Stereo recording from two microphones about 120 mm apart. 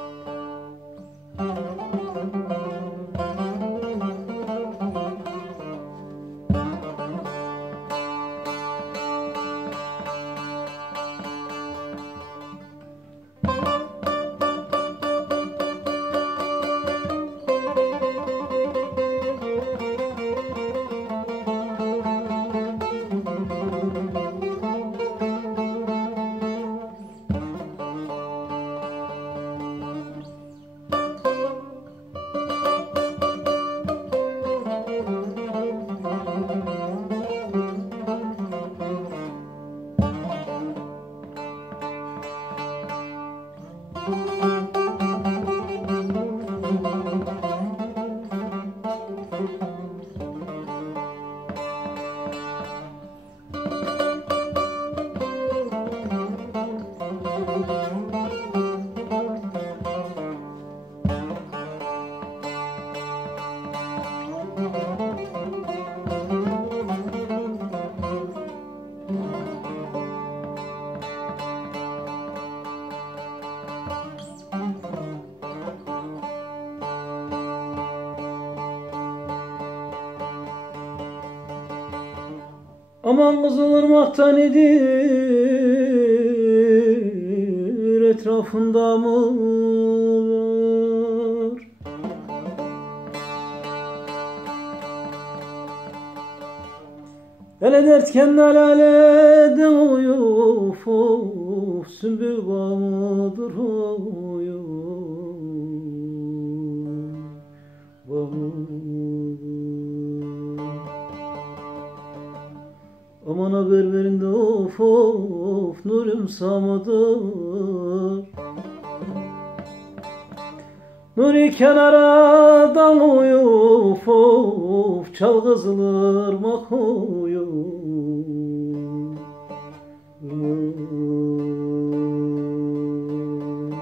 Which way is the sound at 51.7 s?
45° right (ahead or behind).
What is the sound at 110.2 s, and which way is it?
Music, 40° right (ahead or behind).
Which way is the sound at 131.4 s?
35° right (ahead or behind).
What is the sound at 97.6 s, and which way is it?
Speech, 15° right (ahead or behind).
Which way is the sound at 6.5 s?
40° right (ahead or behind).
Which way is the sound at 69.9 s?
35° right (ahead or behind).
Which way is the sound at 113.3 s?
10° right (ahead or behind).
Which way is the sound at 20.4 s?
40° right (ahead or behind).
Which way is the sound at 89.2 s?
10° right (ahead or behind).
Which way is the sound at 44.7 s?
30° right (ahead or behind).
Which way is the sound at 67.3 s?
40° right (ahead or behind).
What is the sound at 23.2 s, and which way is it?
Music, 40° right (ahead or behind).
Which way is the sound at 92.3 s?
40° right (ahead or behind).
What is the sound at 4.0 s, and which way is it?
Music, 40° right (ahead or behind).